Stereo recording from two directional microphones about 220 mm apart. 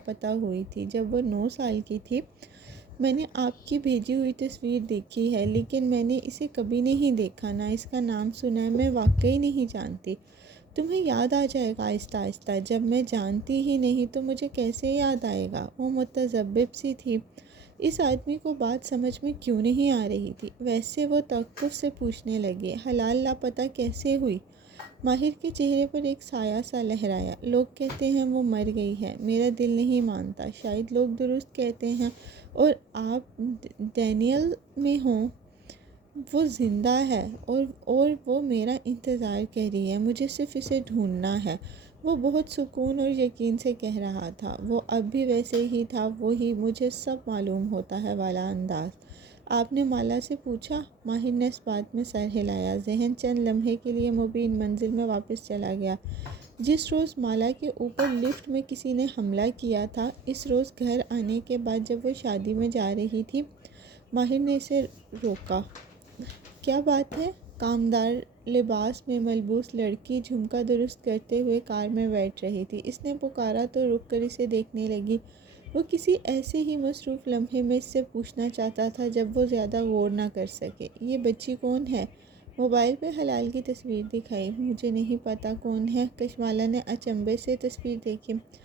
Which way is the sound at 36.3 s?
50° right (ahead or behind).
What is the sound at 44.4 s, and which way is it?
A woman's voice, 50° right (ahead or behind).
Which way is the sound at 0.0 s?
50° right (ahead or behind).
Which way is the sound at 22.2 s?
50° right (ahead or behind).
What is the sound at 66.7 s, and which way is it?
A woman's voice, 50° right (ahead or behind).